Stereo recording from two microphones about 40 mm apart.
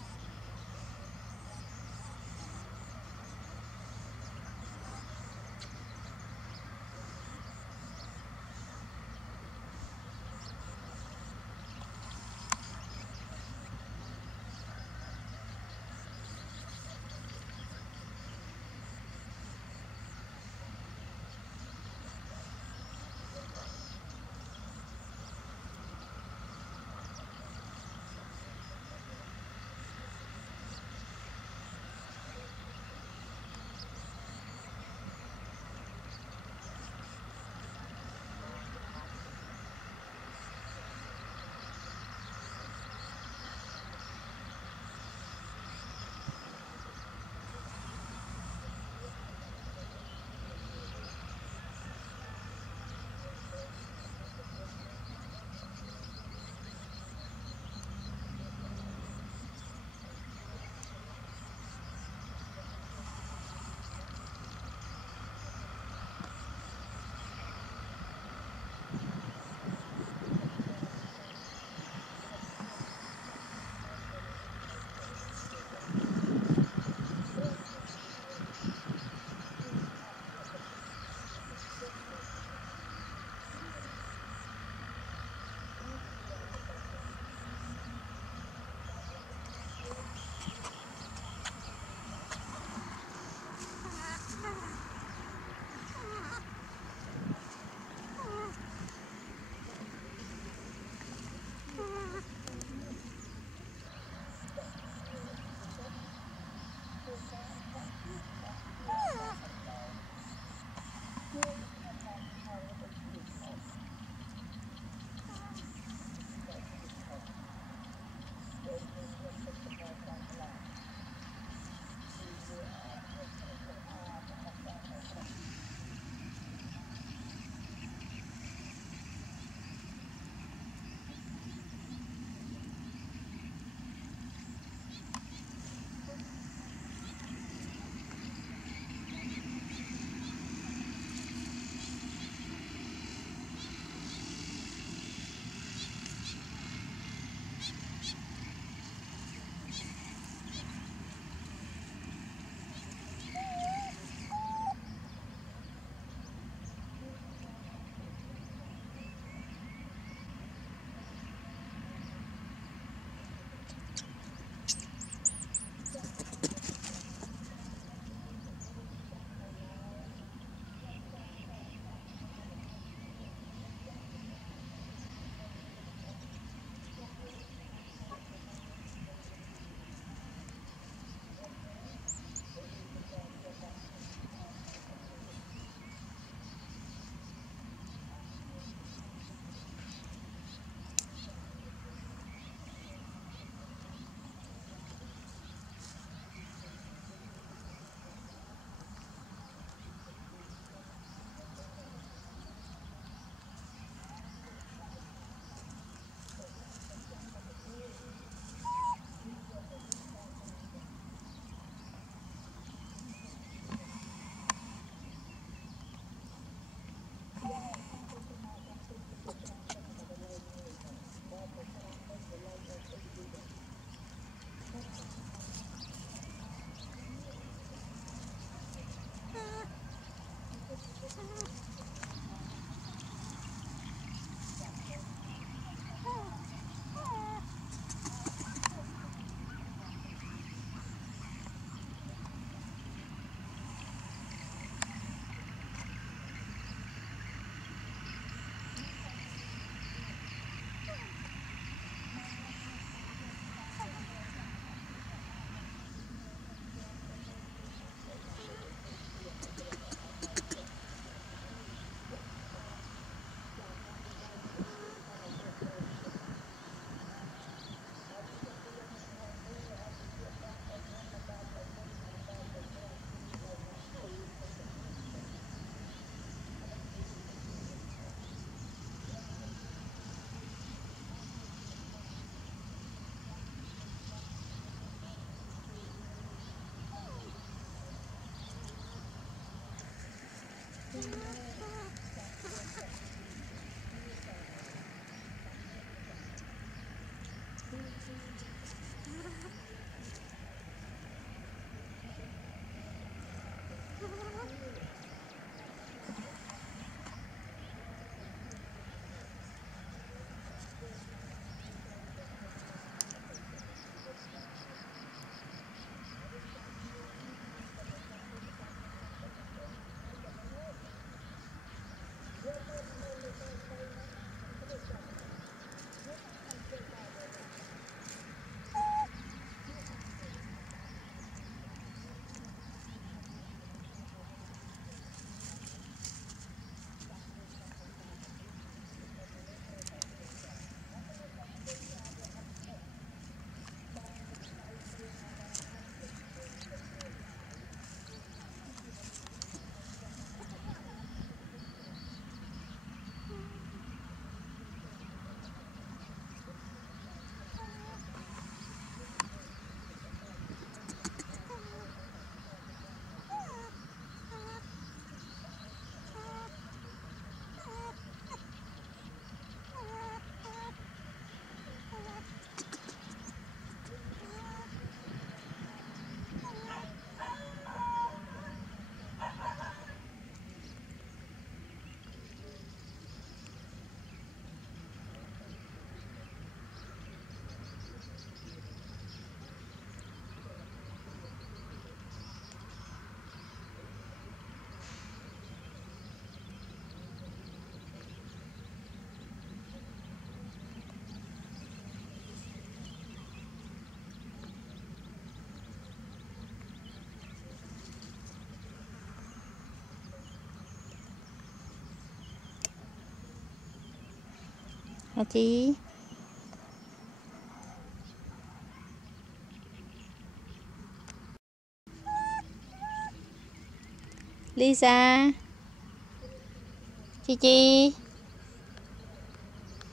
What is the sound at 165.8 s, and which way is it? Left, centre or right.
Vehicle, centre.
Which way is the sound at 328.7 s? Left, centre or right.
Centre.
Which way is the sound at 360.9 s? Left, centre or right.
Centre.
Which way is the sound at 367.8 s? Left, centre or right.
Centre.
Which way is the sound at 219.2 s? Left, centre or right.
Centre.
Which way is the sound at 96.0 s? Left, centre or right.
Centre.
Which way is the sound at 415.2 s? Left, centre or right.
Centre.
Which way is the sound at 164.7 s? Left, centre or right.
Centre.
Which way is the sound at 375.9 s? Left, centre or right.
Centre.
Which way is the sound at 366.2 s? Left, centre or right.
Centre.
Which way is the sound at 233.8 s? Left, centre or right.
Centre.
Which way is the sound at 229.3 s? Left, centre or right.
Centre.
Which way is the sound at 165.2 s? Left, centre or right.
Centre.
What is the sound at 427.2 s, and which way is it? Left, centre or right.
Speech, centre.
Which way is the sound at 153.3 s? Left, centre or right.
Centre.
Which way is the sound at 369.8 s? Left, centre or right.
Centre.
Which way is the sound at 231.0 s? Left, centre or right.
Centre.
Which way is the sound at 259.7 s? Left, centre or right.
Centre.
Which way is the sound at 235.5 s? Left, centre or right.
Centre.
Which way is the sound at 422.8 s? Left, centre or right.
Centre.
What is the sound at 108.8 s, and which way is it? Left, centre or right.
Dog, centre.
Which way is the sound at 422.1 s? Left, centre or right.
Centre.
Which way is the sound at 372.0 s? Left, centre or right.
Centre.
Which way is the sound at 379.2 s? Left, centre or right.
Centre.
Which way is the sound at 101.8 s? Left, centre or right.
Centre.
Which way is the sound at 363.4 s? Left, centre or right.
Centre.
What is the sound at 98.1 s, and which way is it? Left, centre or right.
Boat, centre.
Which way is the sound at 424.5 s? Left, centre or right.
Centre.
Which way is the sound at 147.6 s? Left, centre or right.
Centre.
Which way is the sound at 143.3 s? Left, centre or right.
Centre.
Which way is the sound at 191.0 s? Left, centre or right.
Centre.